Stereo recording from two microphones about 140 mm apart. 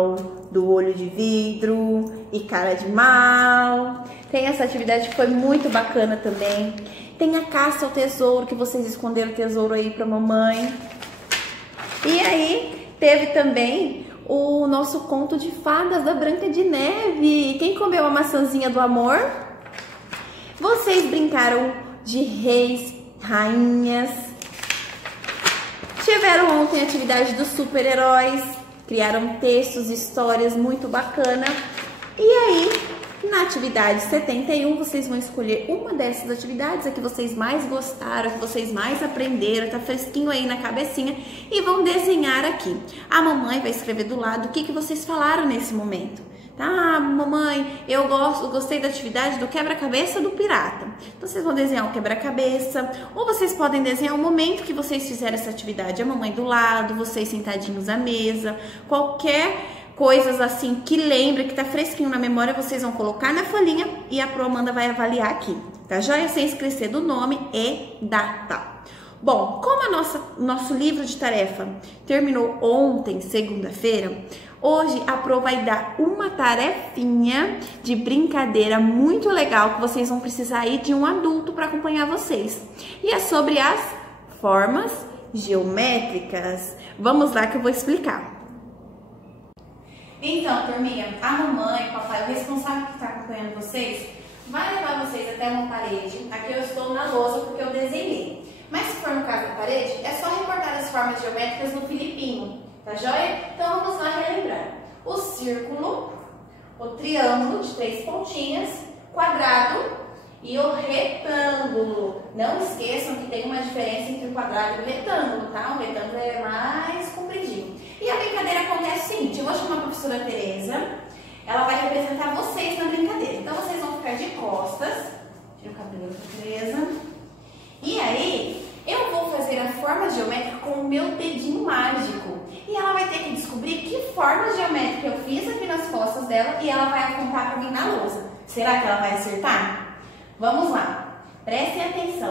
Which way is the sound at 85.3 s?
20° right (ahead or behind).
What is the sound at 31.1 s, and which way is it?
A woman's voice, 5° right (ahead or behind).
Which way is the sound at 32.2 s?
20° right (ahead or behind).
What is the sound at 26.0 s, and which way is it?
A woman's voice, 20° right (ahead or behind).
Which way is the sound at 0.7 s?
20° right (ahead or behind).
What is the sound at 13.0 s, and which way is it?
A woman's voice, 10° right (ahead or behind).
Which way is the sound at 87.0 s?
Centre (ahead or behind).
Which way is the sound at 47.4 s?
Centre (ahead or behind).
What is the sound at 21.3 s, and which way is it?
A woman's voice, 20° right (ahead or behind).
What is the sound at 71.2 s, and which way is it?
A woman's voice, centre (ahead or behind).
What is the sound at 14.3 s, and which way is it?
A woman's voice, 25° right (ahead or behind).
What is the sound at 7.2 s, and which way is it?
A woman's voice, 25° right (ahead or behind).